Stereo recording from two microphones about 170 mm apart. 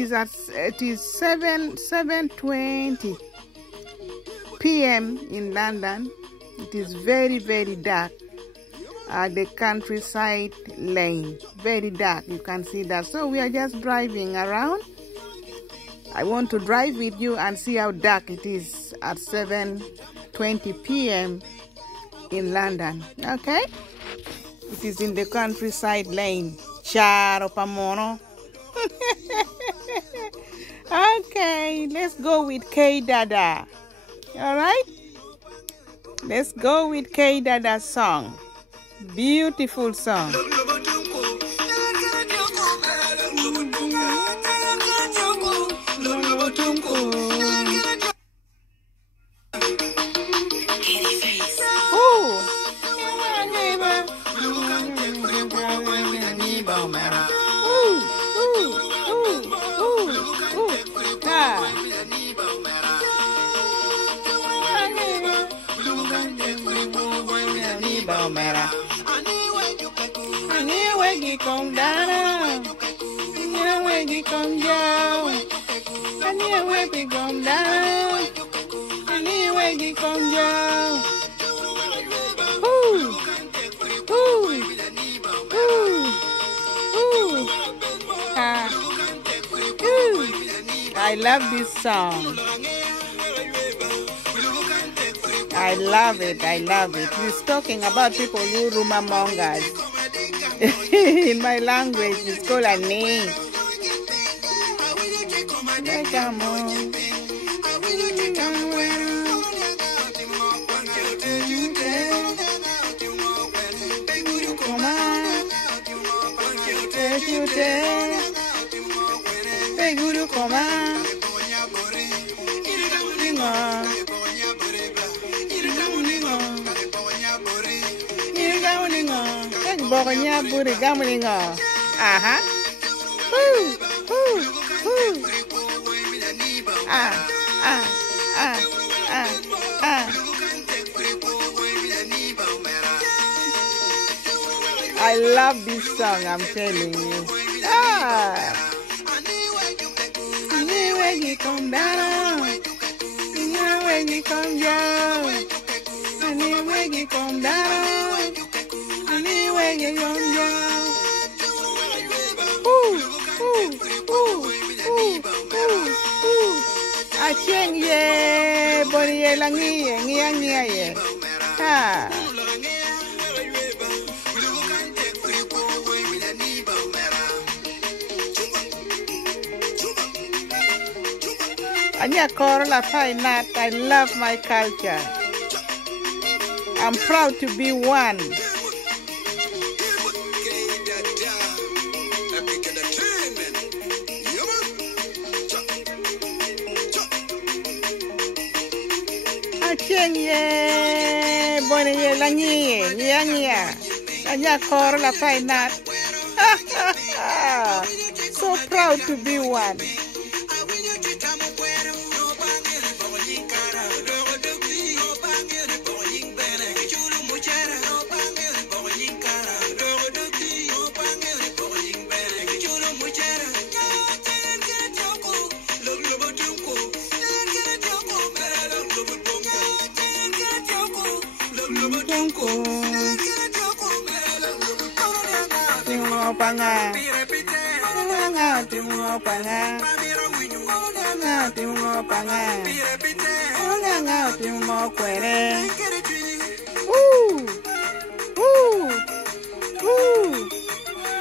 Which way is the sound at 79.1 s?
35° left (ahead or behind).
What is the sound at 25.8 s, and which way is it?
Speech, centre (ahead or behind).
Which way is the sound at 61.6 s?
35° left (ahead or behind).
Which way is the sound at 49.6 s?
30° left (ahead or behind).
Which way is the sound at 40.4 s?
15° left (ahead or behind).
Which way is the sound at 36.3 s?
Centre (ahead or behind).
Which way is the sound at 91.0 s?
5° right (ahead or behind).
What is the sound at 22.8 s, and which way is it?
Speech, 15° right (ahead or behind).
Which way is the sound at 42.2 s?
35° left (ahead or behind).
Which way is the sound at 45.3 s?
25° left (ahead or behind).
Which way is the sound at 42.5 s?
15° left (ahead or behind).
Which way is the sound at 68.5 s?
35° left (ahead or behind).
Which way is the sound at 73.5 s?
35° left (ahead or behind).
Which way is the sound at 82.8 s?
35° left (ahead or behind).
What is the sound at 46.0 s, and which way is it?
Music, 30° left (ahead or behind).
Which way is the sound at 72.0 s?
35° left (ahead or behind).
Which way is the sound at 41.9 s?
15° left (ahead or behind).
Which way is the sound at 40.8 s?
40° left (ahead or behind).